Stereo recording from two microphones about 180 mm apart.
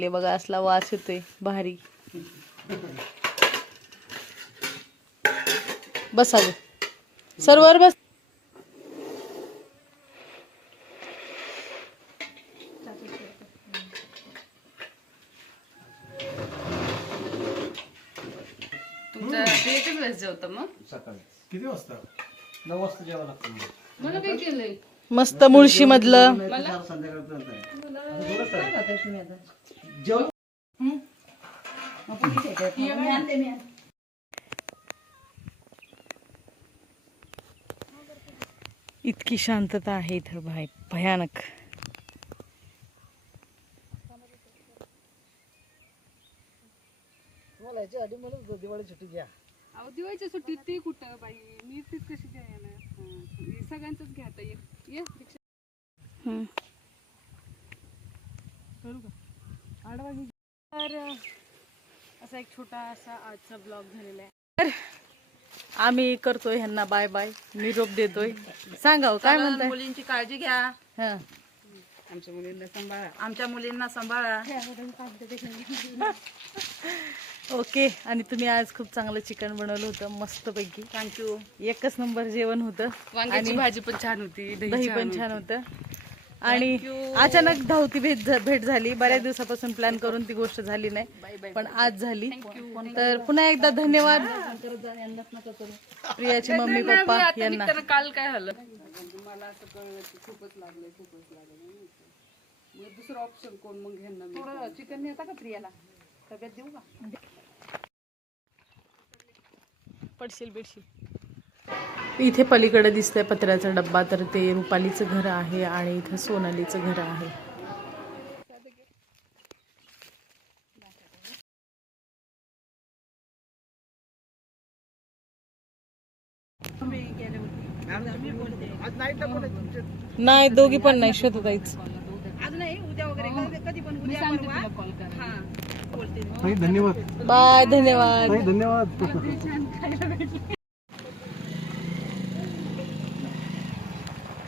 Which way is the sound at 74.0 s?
Centre (ahead or behind).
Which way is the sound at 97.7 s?
25° left (ahead or behind).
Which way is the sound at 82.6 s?
15° right (ahead or behind).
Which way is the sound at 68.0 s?
5° right (ahead or behind).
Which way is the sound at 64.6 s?
10° right (ahead or behind).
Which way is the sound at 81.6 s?
15° right (ahead or behind).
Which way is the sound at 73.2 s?
15° left (ahead or behind).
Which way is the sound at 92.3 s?
Centre (ahead or behind).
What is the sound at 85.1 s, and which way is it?
Speech, 15° right (ahead or behind).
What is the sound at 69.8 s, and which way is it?
A woman's voice, 5° left (ahead or behind).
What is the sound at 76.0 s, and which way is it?
Speech, 15° right (ahead or behind).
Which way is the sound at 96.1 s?
20° right (ahead or behind).